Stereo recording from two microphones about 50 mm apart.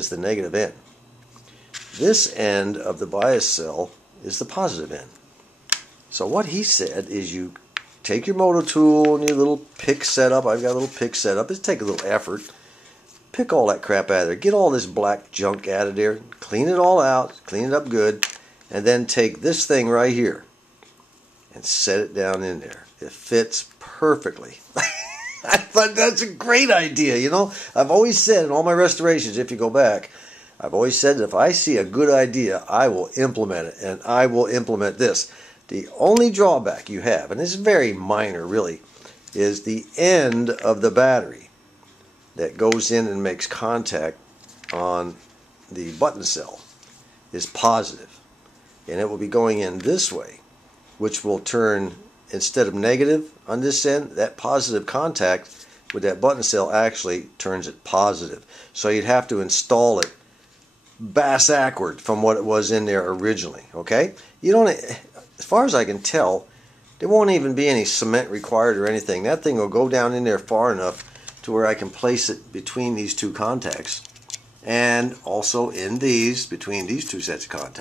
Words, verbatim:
is the negative end. This end of the bias cell is the positive end. So what he said is you take your motor tool and your little pick setup. I've got a little pick setup. It's take a little effort. Pick all that crap out of there. Get all this black junk out of there. Clean it all out. Clean it up good. And then take this thing right here and set it down in there. It fits perfectly. I thought that's a great idea, you know. I've always said in all my restorations, if you go back, I've always said that if I see a good idea, I will implement it, and I will implement this. The only drawback you have, and it's very minor really, is the end of the battery that goes in and makes contact on the button cell is positive, and it will be going in this way, which will turn, instead of negative on this end, that positive contact with that button cell actually turns it positive. So you'd have to install it bass-ackward from what it was in there originally. Okay? You don't, as far as I can tell, there won't even be any cement required or anything. That thing will go down in there far enough to where I can place it between these two contacts, and also in these, between these two sets of contacts.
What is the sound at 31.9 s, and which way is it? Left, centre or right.
Speech, right.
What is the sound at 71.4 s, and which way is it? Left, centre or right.
Speech, centre.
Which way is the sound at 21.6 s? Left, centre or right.
Centre.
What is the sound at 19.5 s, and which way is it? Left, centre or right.
Speech, centre.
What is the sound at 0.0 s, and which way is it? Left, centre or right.
Speech, centre.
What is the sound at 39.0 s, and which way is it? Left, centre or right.
Speech, centre.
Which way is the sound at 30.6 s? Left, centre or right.
Right.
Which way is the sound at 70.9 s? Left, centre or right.
Right.